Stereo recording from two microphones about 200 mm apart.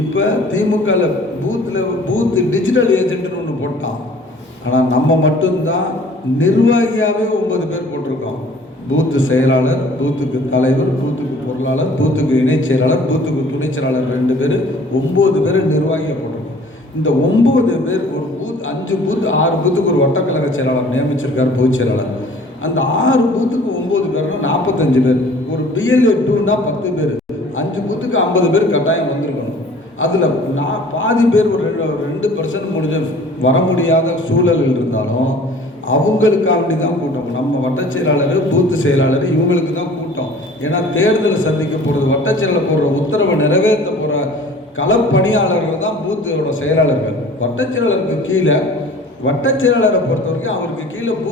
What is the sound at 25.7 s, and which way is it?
A man's voice, 75° left (ahead or behind).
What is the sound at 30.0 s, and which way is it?
A man's voice, 70° left (ahead or behind).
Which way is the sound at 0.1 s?
70° left (ahead or behind).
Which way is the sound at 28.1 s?
70° left (ahead or behind).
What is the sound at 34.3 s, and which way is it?
A man's voice, 70° left (ahead or behind).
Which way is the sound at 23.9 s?
75° left (ahead or behind).